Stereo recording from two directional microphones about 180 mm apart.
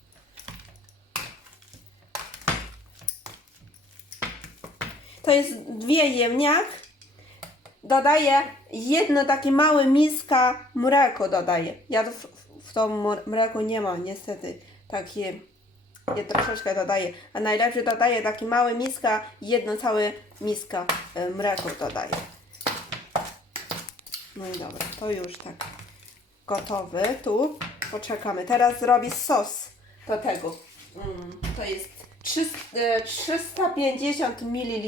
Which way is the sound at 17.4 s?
25° left (ahead or behind).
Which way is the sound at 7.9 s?
25° left (ahead or behind).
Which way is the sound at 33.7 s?
25° left (ahead or behind).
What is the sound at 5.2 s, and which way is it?
A woman's voice, 30° left (ahead or behind).